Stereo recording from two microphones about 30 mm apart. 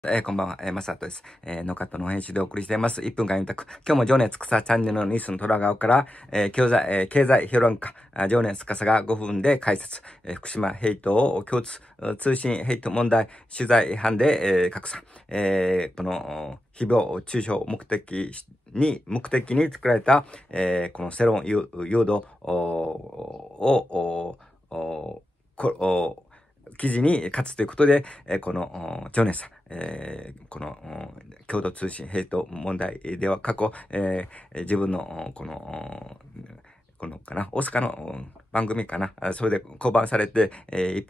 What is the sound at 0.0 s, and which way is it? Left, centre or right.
Speech, left.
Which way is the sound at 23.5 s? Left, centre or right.
Left.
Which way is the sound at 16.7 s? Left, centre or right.
Left.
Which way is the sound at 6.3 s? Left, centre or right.
Left.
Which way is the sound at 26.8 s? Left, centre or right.
Left.